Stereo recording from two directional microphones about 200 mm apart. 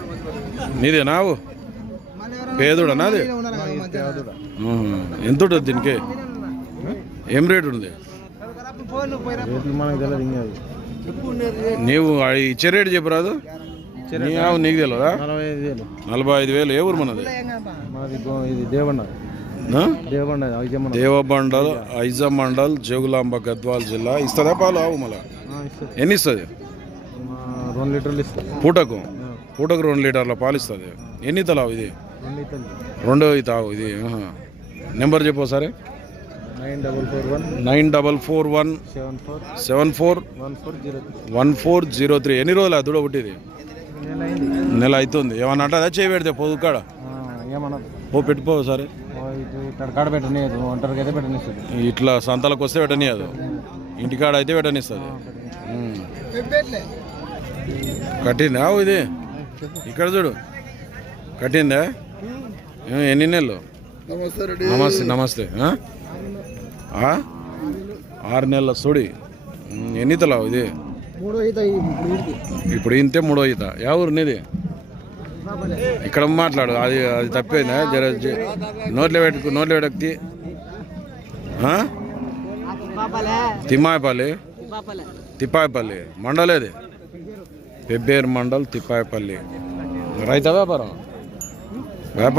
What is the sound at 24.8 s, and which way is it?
Speech, centre (ahead or behind).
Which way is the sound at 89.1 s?
5° left (ahead or behind).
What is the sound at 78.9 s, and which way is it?
Speech, 15° left (ahead or behind).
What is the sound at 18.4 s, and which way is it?
Speech, 55° left (ahead or behind).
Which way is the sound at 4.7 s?
5° left (ahead or behind).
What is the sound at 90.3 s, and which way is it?
A man's voice, 20° left (ahead or behind).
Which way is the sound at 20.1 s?
50° left (ahead or behind).